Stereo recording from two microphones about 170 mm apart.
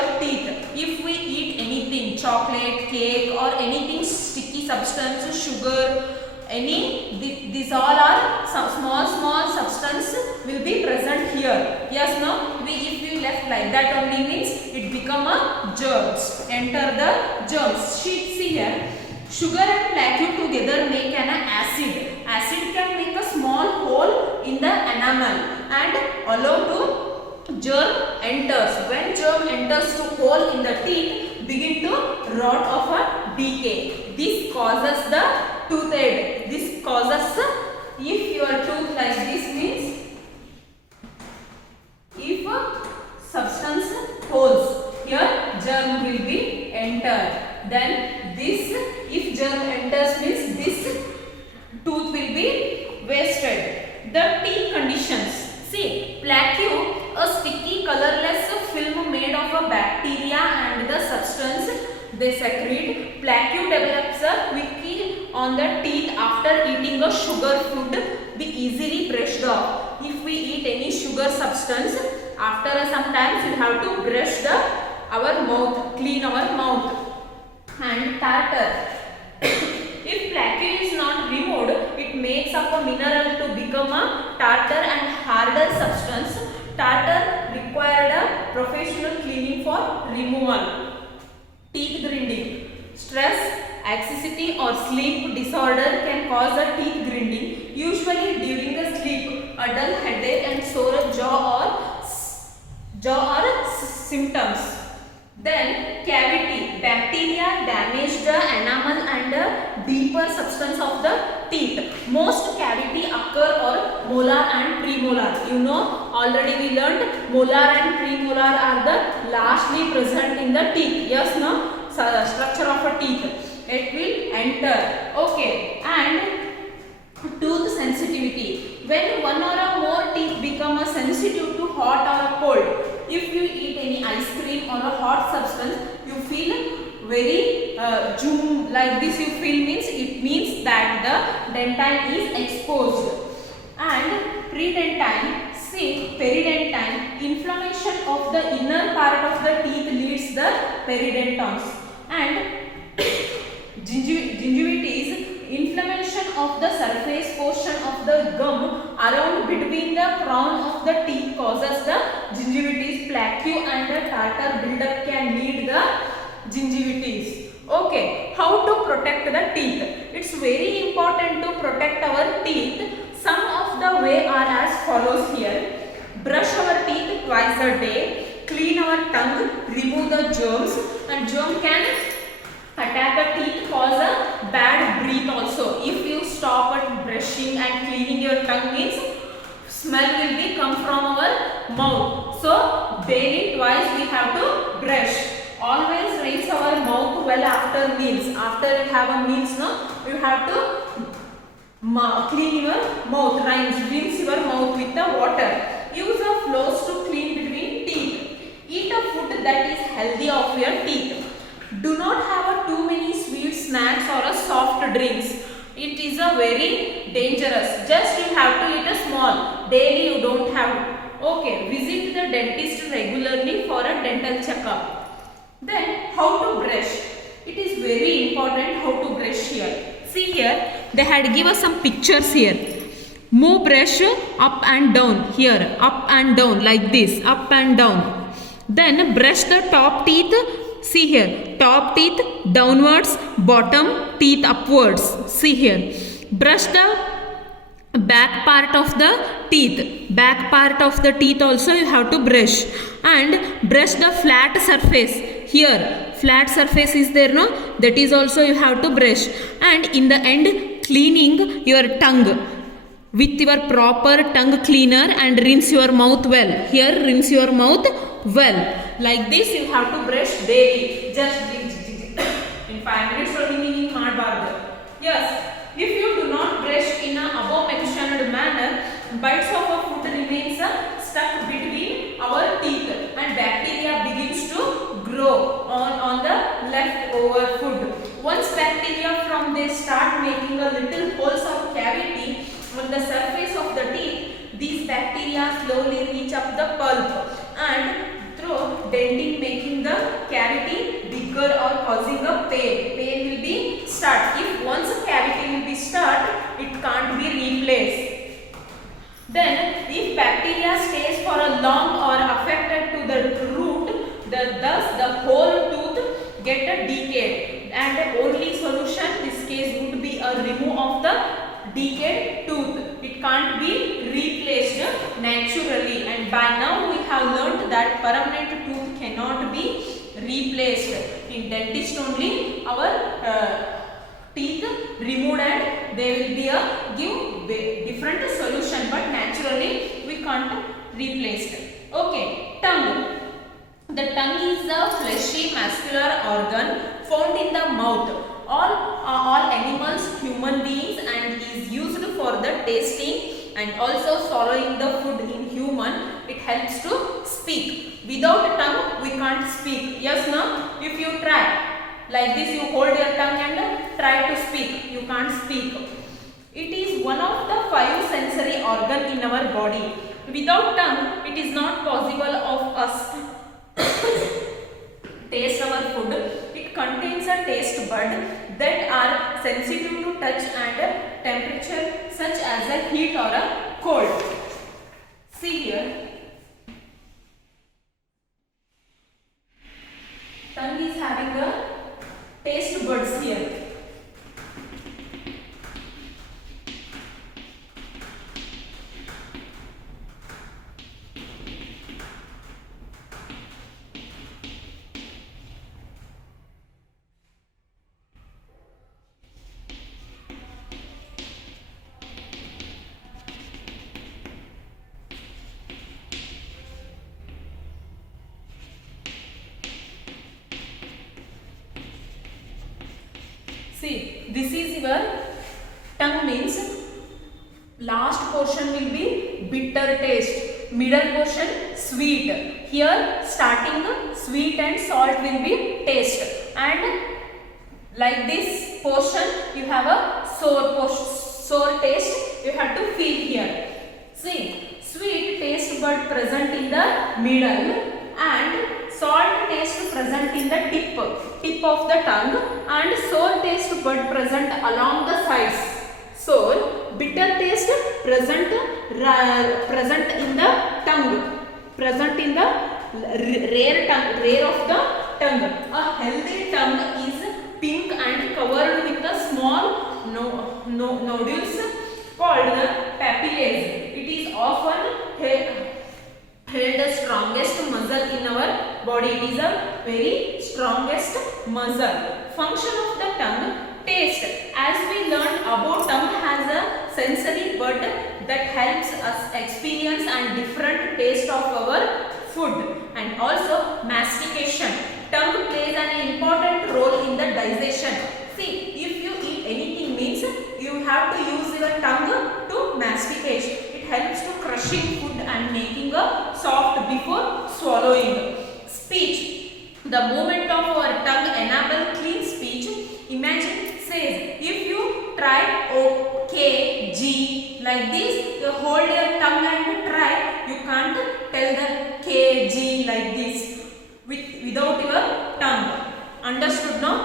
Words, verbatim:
teeth. If we eat anything, chocolate, cake or anything sticky substance, sugar, any, these all are some small small substance will be present here. Yes, no? We, if we left like that only means it become a germs. Enter the germs. See, see here. Sugar and plaque together make an acid. Acid can make a small hole in the enamel and allow to germ enters. When germ enters to hole in the teeth, begin to rot of a decay. This causes the toothache. This causes, if your tooth like this means, if substance holes, here germ will be entered. Then this, if germ enters means this tooth will be wasted. The teeth conditions. See, plaque, a sticky colorless film made of a bacteria and the substance they secrete. Plaque develops quickly on the teeth after eating a sugar food, be easily brushed off. If we eat any sugar substance, after some times we have to brush the our mouth, clean our mouth. And tartar. If plaque is not removed, it makes up a mineral to become a tartar and harder substance. Tartar required a professional cleaning for removal. Teeth grinding. Stress, anxiety or sleep disorder can cause a teeth grinding. Usually during the sleep, a dull headache and sore jaw or jaw are symptoms. Then cavity. Bacteria damage the enamel and the deeper substance of the teeth. Most cavity occur or molar and premolar. You know, already we learned molar and premolar are the lastly present in the teeth. Yes, no? So, structure of a teeth. It will enter. Okay. And tooth sensitivity. When one or more teeth become a sensitive to hot or a cold. If you eat any ice cream or a hot substance, you feel very uh, zoom like this. You feel means it means that the dentine is exposed. And predentine, see periodontitis, inflammation of the inner part of the teeth leads the periodontons. And gingivitis, inflammation of the surface portion of the gum around between the crown of the teeth causes the gingivitis. Plaque and the tartar buildup can lead the gingivitis. Okay, how to protect the teeth? It's very important to protect our teeth. Some of the way are as follows here. Brush our teeth twice a day. Clean our tongue. Remove the germs. And germ can attack a teeth, cause a bad breath also. If you stop at brushing and cleaning your tongue means smell will be come from our mouth. So daily twice we have to brush. Always rinse our mouth well after meals. After you have a meals, no, you have to clean your mouth. Rinse, rinse your mouth with the water. Use a floss to clean between teeth. Eat a food that is healthy of your teeth. Do not have a too many sweet snacks or a soft drinks. It is a very dangerous. Just you have to eat a small. Daily you don't have. Okay, visit the dentist regularly for a dental checkup. Then how to brush. It is very important how to brush here. See here, they had give us some pictures here. Move brush up and down here, up and down like this, up and down. Then brush the top teeth. See here, top teeth downwards, bottom teeth upwards. See here, brush the back part of the teeth. Back part of the teeth also you have to brush. And brush the flat surface. Here, flat surface is there, no? That is also you have to brush. And in the end, cleaning your tongue with your proper tongue cleaner and rinse your mouth well. Here, rinse your mouth well. Like this you have to brush daily. Just in five minutes or meaning ಮಾಡಬಾರದು. Yes, if you do not brush in a above mentioned manner, bites of a food remains uh, stuck between our teeth and bacteria begins to grow on, on the leftover food. Once bacteria from they start making a little holes or cavity on the surface of the teeth, these bacteria slowly reach up the pulp and through denting making the cavity bigger or causing a pain. Pain will be start. If once a cavity will be start, it can't be replaced. Then if bacteria stays for a long or affected to the root, the, thus the whole tooth get a decayed, and the only solution in this case would be a remove of the decayed tooth. It can't be replaced naturally, and by now we have learnt that permanent tooth cannot be replaced. In dentist only our uh, teeth removed and they will be a give different solution, but naturally we can't replace it. Okay, tongue. The tongue is a fleshy muscular organ found in the mouth. All, uh, all animals, human beings, and is used for the tasting and also swallowing the food in human. It helps to speak. Without a tongue, we can't speak. Yes, no? If you try like this, you hold your tongue and try to speak. You can't speak. It is one of the five sensory organs in our body. Without tongue, it is not possible of us taste our food. It contains a taste bud that are sensitive to touch and temperature, such as a heat or a cold. See here. Tongue is having a taste buds here. See, this is your tongue, means last portion will be bitter taste, middle portion sweet. Here starting sweet and salt will be taste, and like this portion you have a sour portion, sour taste you have to feel here. See, sweet taste bud present in the middle and salt taste present in the tip, tip of the tongue, and sour taste bud present along the sides. So, bitter taste present, uh, present in the tongue, present in the rear tongue, rear of the tongue. A healthy tongue is pink and covered with the small no, no, nodules called the papillae. It is often held the strongest muscle in our body. It is a very strongest muscle. Function of the tongue, taste. As we learned about, tongue has a sensory bud that helps us experience and different taste of our food, and also mastication. Tongue plays an important role in the digestion. See, if you eat anything, means you have to use your tongue to masticate. It helps to crushing food and making a soft before swallowing. Speech. The movement of our tongue enable clean speech. Imagine, says, if you try O, K, G like this, you hold your tongue and try, you can't tell the K, G like this with, without your tongue. Understood now?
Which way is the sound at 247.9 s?
70° left (ahead or behind).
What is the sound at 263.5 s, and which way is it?
A woman's voice, 70° left (ahead or behind).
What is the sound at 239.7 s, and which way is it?
A woman's voice, 70° left (ahead or behind).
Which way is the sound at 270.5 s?
5° left (ahead or behind).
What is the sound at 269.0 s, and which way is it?
A woman's voice, 75° left (ahead or behind).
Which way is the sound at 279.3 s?
Centre (ahead or behind).